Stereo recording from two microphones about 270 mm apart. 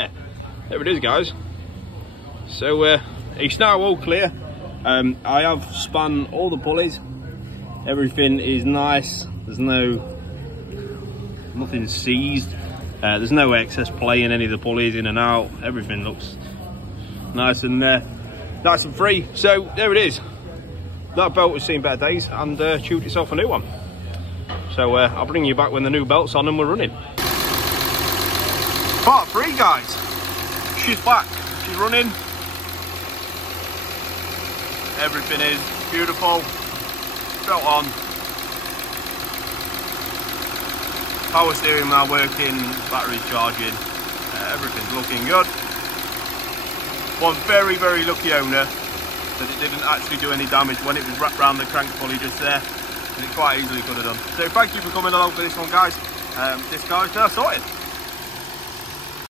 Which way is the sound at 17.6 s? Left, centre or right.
Centre.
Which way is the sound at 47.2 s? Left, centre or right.
Centre.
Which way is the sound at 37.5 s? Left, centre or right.
Centre.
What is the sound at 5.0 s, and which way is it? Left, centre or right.
Speech, left.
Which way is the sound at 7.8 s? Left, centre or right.
Centre.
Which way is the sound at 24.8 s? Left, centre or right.
Left.